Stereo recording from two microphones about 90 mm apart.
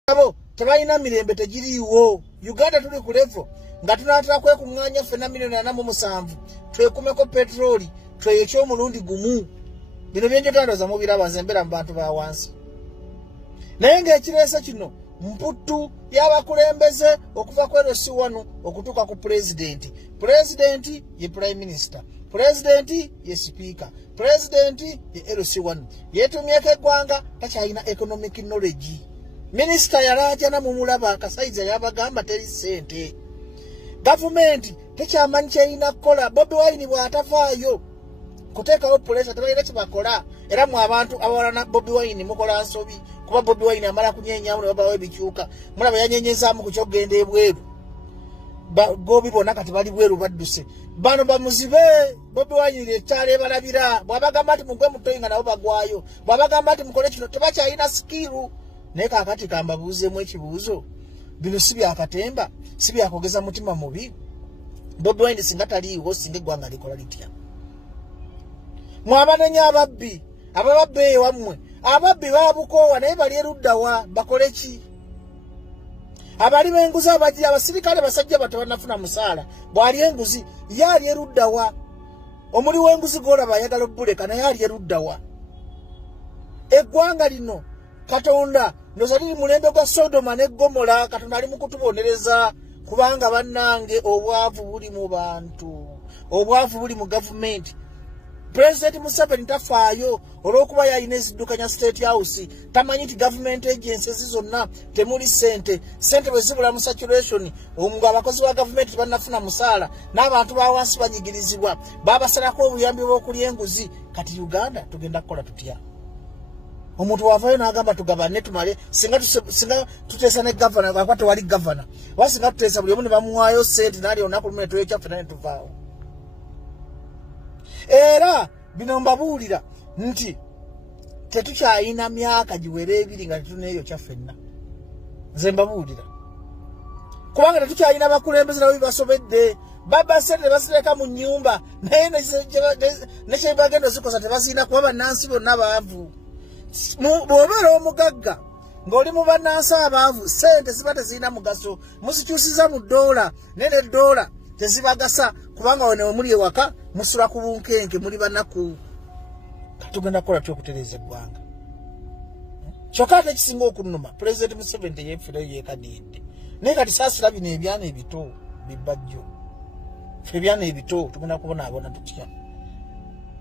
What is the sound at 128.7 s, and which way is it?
Speech, 30° right (ahead or behind).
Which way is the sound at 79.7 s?
25° right (ahead or behind).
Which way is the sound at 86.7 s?
25° right (ahead or behind).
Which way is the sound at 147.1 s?
35° right (ahead or behind).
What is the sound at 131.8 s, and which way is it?
Speech, 20° right (ahead or behind).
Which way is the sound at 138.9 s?
35° right (ahead or behind).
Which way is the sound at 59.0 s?
30° right (ahead or behind).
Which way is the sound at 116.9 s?
30° right (ahead or behind).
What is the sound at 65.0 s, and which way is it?
A man's voice, 25° right (ahead or behind).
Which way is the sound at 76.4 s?
25° right (ahead or behind).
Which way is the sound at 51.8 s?
30° right (ahead or behind).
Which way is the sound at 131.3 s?
35° right (ahead or behind).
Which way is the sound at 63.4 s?
35° right (ahead or behind).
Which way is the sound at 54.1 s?
25° right (ahead or behind).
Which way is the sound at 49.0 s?
30° right (ahead or behind).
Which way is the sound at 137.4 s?
20° right (ahead or behind).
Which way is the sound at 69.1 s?
20° right (ahead or behind).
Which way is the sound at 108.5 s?
25° right (ahead or behind).